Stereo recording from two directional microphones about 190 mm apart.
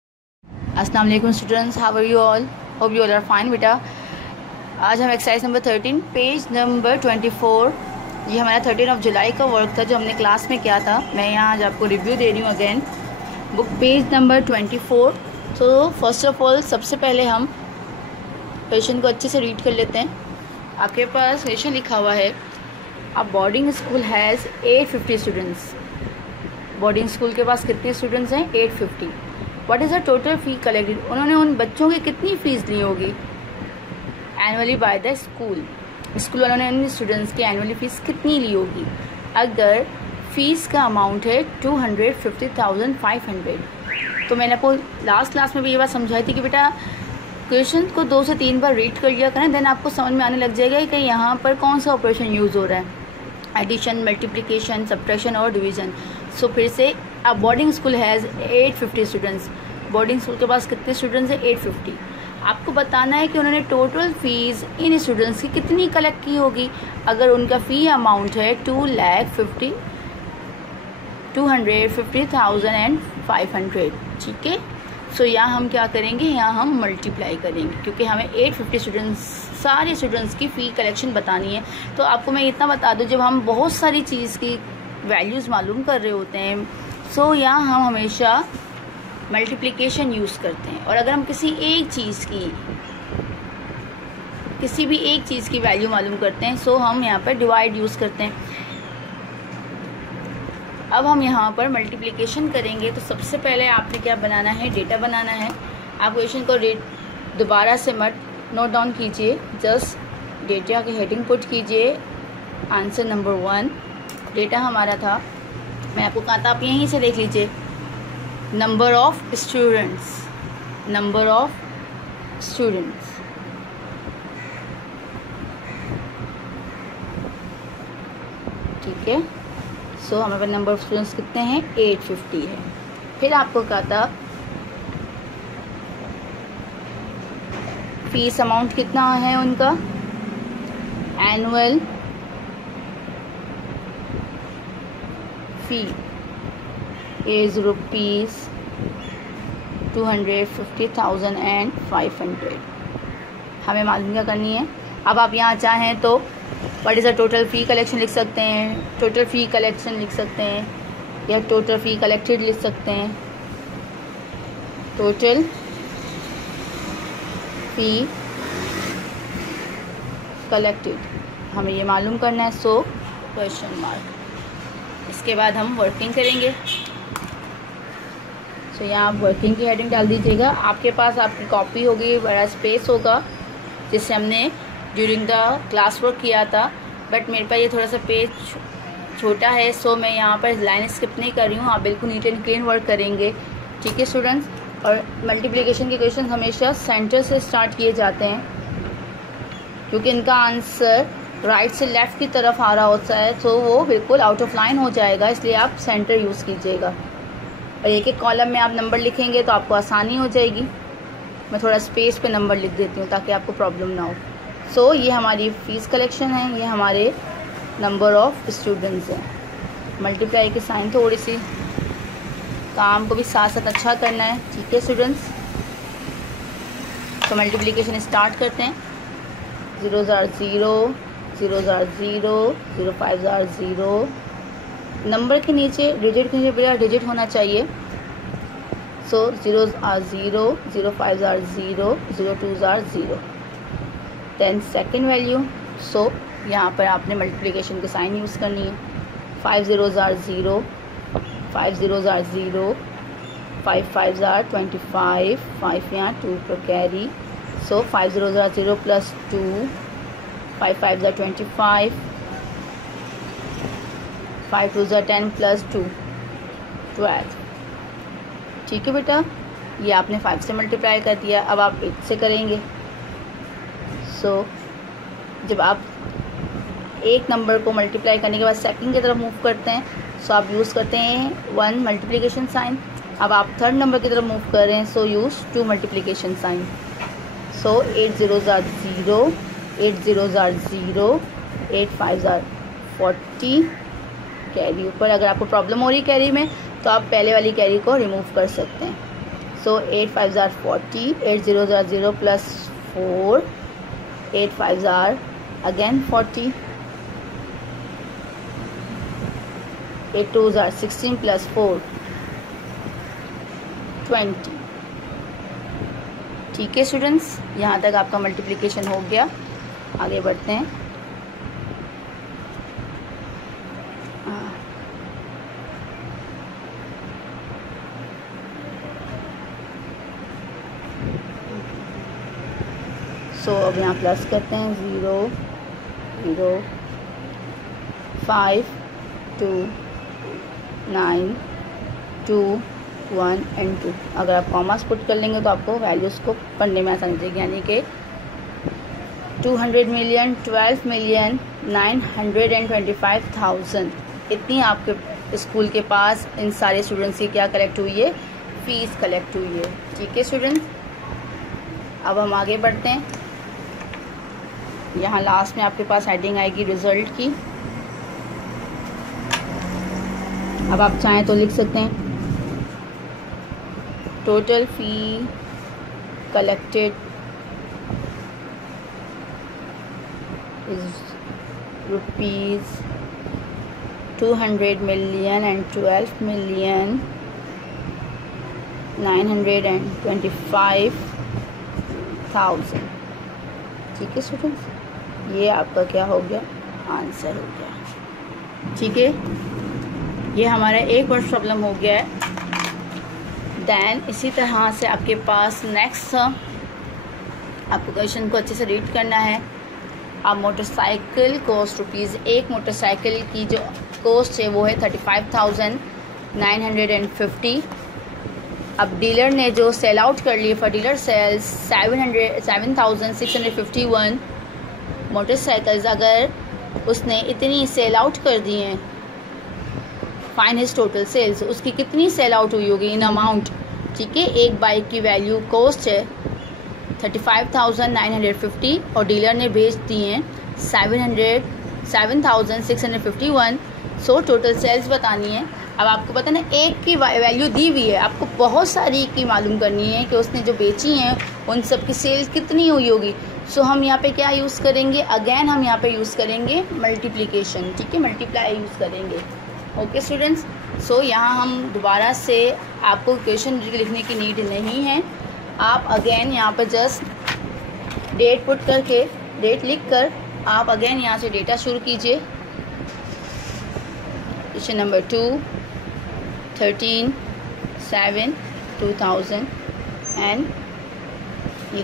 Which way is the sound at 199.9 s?
20° left (ahead or behind).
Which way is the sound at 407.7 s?
30° left (ahead or behind).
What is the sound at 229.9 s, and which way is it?
Speech, 20° left (ahead or behind).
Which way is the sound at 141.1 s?
25° left (ahead or behind).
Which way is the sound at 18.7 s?
35° left (ahead or behind).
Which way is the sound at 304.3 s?
20° left (ahead or behind).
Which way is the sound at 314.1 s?
20° left (ahead or behind).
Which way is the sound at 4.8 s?
50° left (ahead or behind).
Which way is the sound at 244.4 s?
25° left (ahead or behind).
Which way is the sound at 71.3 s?
20° left (ahead or behind).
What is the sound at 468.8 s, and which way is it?
A woman's voice, 15° left (ahead or behind).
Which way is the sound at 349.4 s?
15° left (ahead or behind).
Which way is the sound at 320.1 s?
20° left (ahead or behind).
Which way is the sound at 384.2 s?
25° left (ahead or behind).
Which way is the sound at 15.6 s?
30° left (ahead or behind).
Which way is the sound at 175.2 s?
30° left (ahead or behind).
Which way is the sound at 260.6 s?
20° left (ahead or behind).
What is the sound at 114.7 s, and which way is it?
Speech, 20° left (ahead or behind).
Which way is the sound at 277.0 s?
20° left (ahead or behind).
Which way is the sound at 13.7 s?
40° left (ahead or behind).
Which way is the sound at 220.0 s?
20° left (ahead or behind).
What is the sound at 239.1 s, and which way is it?
Speech, 20° left (ahead or behind).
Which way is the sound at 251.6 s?
20° left (ahead or behind).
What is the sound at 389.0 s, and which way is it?
Speech, 25° left (ahead or behind).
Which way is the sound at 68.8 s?
25° left (ahead or behind).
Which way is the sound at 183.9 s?
25° left (ahead or behind).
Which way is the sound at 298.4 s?
20° left (ahead or behind).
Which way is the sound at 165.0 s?
20° left (ahead or behind).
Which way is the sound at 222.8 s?
20° left (ahead or behind).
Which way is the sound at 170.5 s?
20° left (ahead or behind).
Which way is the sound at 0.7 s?
45° left (ahead or behind).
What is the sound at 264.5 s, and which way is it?
A woman's voice, 20° left (ahead or behind).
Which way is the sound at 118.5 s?
25° left (ahead or behind).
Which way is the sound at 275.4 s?
20° left (ahead or behind).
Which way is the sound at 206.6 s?
20° left (ahead or behind).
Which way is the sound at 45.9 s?
25° left (ahead or behind).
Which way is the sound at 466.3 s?
20° left (ahead or behind).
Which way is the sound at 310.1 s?
15° left (ahead or behind).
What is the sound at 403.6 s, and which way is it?
A woman's voice, 30° left (ahead or behind).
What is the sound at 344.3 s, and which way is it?
Speech, 20° left (ahead or behind).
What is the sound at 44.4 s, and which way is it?
A woman's voice, 25° left (ahead or behind).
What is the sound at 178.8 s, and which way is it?
A woman's voice, 20° left (ahead or behind).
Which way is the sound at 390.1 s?
25° left (ahead or behind).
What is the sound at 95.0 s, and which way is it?
A woman's voice, 30° left (ahead or behind).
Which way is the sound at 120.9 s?
30° left (ahead or behind).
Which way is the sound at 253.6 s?
25° left (ahead or behind).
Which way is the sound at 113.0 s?
25° left (ahead or behind).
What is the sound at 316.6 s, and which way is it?
A woman's voice, 25° left (ahead or behind).